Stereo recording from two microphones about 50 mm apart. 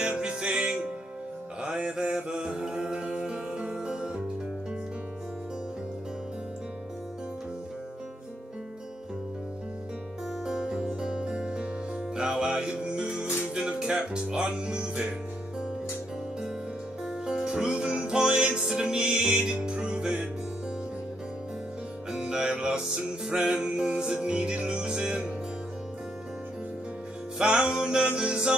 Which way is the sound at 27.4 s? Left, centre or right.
Right.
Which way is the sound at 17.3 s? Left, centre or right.
Centre.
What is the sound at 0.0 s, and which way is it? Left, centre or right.
Music, centre.